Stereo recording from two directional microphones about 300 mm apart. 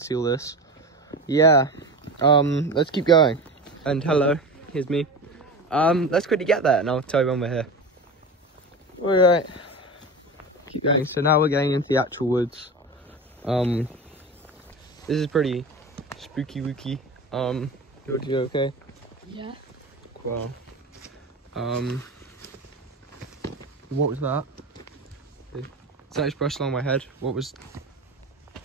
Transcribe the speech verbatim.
seal this. Yeah, um, let's keep going. And hello, here's me. Um, let's quickly get there and I'll tell you when we're here. Alright, keep going. So now we're getting into the actual woods. Um, this is pretty spooky wooky. Um, George, you okay? Yeah. Cool. Um, what was that? Something's brushed along my head. What was...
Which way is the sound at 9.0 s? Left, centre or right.
Centre.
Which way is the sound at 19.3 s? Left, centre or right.
Centre.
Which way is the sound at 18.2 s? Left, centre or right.
Centre.